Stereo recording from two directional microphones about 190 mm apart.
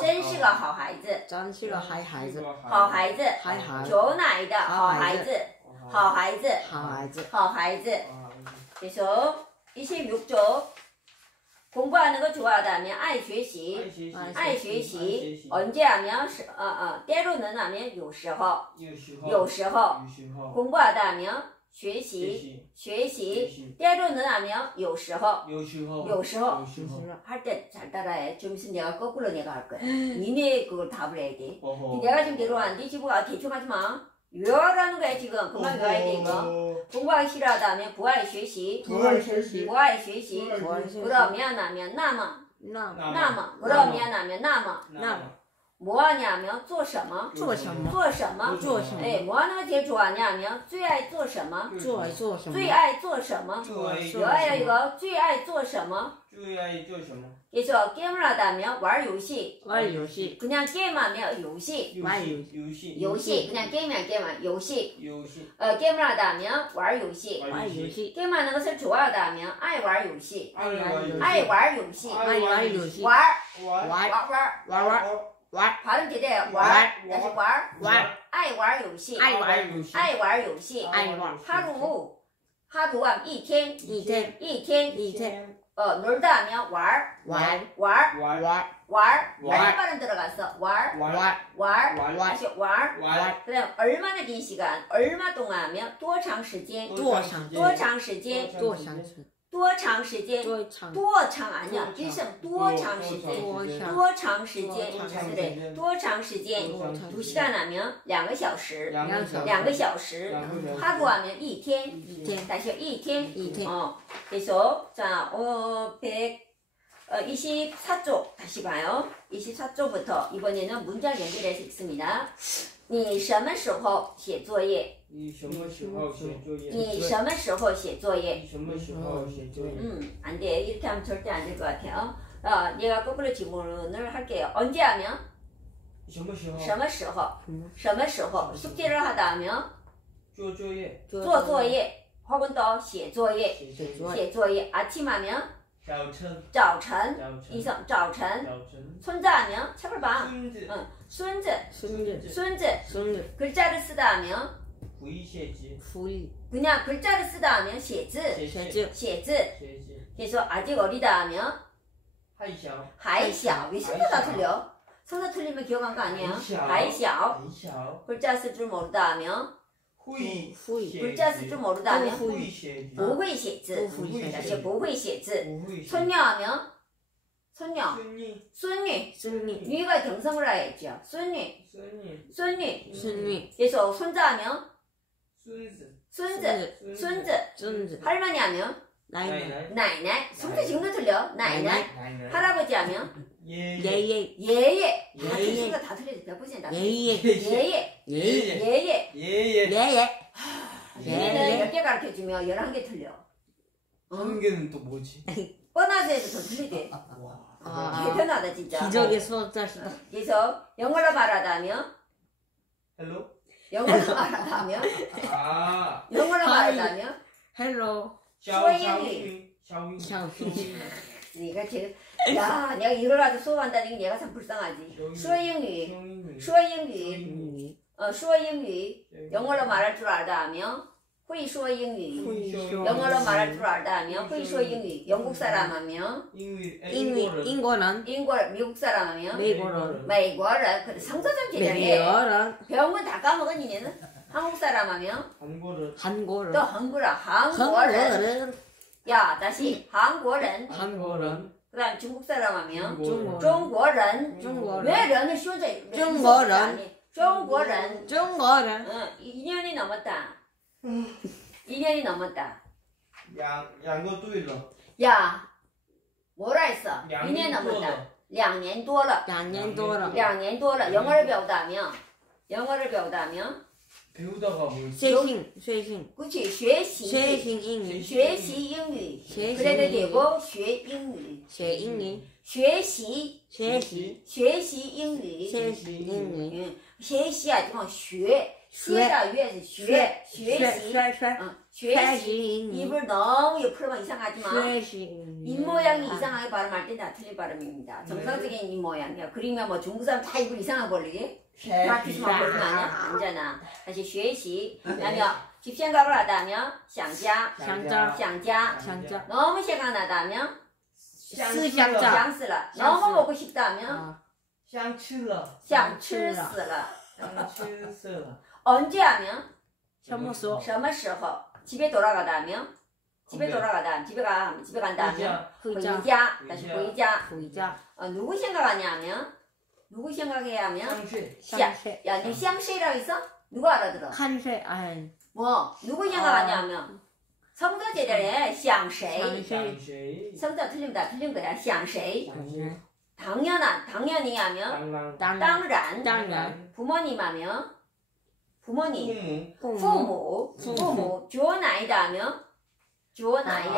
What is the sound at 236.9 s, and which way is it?
Speech, 20° left (ahead or behind).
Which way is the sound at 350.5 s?
25° left (ahead or behind).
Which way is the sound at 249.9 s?
5° right (ahead or behind).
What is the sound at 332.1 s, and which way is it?
A woman's voice, 5° right (ahead or behind).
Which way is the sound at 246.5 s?
5° right (ahead or behind).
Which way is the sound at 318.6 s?
5° right (ahead or behind).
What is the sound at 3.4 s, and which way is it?
Speech, 20° left (ahead or behind).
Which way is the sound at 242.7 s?
5° right (ahead or behind).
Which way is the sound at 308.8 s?
20° left (ahead or behind).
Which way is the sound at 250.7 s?
20° left (ahead or behind).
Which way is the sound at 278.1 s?
5° right (ahead or behind).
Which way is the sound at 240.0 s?
5° right (ahead or behind).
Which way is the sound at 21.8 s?
5° right (ahead or behind).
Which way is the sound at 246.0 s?
20° left (ahead or behind).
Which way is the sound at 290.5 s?
20° left (ahead or behind).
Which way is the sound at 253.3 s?
5° right (ahead or behind).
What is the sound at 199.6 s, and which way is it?
A woman's voice, 20° left (ahead or behind).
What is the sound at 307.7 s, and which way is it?
A woman's voice, 20° left (ahead or behind).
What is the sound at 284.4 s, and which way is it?
A woman's voice, 5° right (ahead or behind).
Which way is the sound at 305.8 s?
5° right (ahead or behind).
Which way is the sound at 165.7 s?
5° right (ahead or behind).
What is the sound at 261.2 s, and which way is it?
Speech, 20° left (ahead or behind).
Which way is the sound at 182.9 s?
20° left (ahead or behind).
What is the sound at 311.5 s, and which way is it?
A woman's voice, 20° left (ahead or behind).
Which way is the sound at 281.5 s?
20° left (ahead or behind).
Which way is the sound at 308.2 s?
Centre (ahead or behind).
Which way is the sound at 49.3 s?
5° right (ahead or behind).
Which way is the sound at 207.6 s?
20° left (ahead or behind).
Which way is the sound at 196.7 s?
25° left (ahead or behind).